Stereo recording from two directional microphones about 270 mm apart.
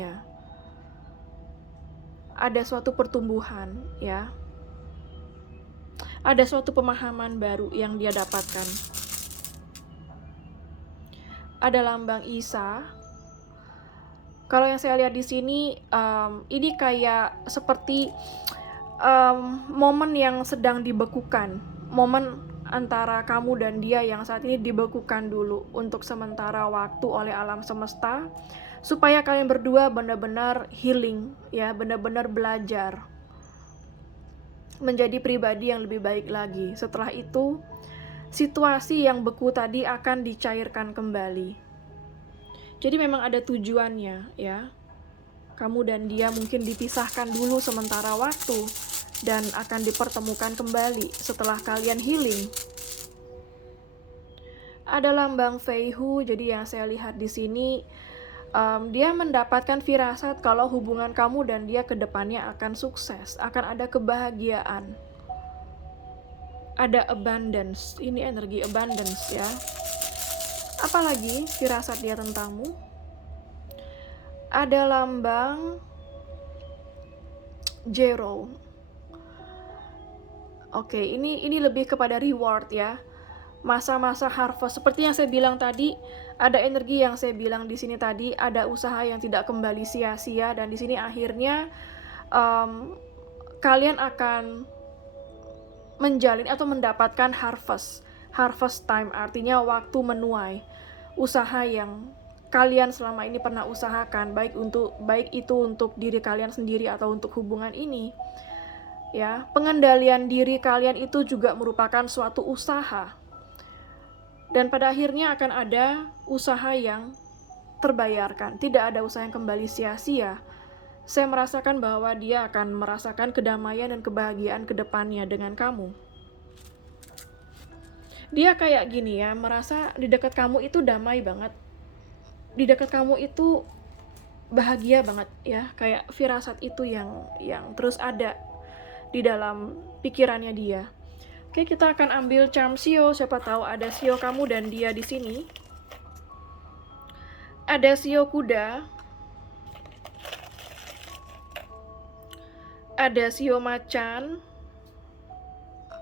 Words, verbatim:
ya. Ada suatu pertumbuhan ya. Ada suatu pemahaman baru yang dia dapatkan. Ada lambang Isa. Kalau yang saya lihat di sini, um, ini kayak seperti um, momen yang sedang dibekukan, momen antara kamu dan dia yang saat ini dibekukan dulu untuk sementara waktu oleh alam semesta, supaya kalian berdua benar-benar healing, ya, benar-benar belajar menjadi pribadi yang lebih baik lagi. Setelah itu, situasi yang beku tadi akan dicairkan kembali. Jadi memang ada tujuannya, ya. Kamu dan dia mungkin dipisahkan dulu sementara waktu dan akan dipertemukan kembali setelah kalian healing. Ada lambang Feihu, jadi yang saya lihat di sini, um, dia mendapatkan firasat kalau hubungan kamu dan dia ke depannya akan sukses, akan ada kebahagiaan. Ada abundance, ini energi abundance ya. Apalagi firasat dia tentangmu? Ada lambang Zero. Oke, ini ini lebih kepada reward ya. Masa-masa harvest, seperti yang saya bilang tadi, ada energi yang saya bilang di sini tadi, ada usaha yang tidak kembali sia-sia, dan di sini akhirnya um, kalian akan menjalin atau mendapatkan harvest. Harvest time artinya waktu menuai usaha yang kalian selama ini pernah usahakan, baik untuk baik itu untuk diri kalian sendiri atau untuk hubungan ini. Ya, pengendalian diri kalian itu juga merupakan suatu usaha. Dan pada akhirnya akan ada usaha yang terbayarkan. Tidak ada usaha yang kembali sia-sia. Saya merasakan bahwa dia akan merasakan kedamaian dan kebahagiaan ke depannya dengan kamu. Dia kayak gini ya, merasa di dekat kamu itu damai banget. Di dekat kamu itu bahagia banget ya, kayak firasat itu yang yang terus ada di dalam pikirannya dia. Oke, kita akan ambil charm Shio, siapa tahu ada Shio kamu dan dia di sini. Ada Shio kuda. Ada Shio macan.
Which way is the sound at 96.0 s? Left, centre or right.
Centre.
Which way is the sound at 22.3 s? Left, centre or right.
Centre.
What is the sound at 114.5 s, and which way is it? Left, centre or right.
A woman's voice, centre.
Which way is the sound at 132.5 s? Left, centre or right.
Right.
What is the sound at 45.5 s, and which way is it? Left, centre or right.
A woman's voice, centre.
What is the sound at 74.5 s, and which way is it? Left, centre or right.
A woman's voice, centre.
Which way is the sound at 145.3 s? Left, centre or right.
Centre.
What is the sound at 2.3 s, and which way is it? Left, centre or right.
A woman's voice, centre.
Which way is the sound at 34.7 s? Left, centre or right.
Centre.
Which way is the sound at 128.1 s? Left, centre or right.
Centre.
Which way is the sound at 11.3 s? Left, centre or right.
Centre.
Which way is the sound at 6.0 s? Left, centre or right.
Centre.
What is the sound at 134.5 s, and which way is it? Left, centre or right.
A woman's voice, right.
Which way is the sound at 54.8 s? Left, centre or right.
Centre.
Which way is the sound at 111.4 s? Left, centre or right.
Centre.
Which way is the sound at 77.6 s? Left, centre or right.
Centre.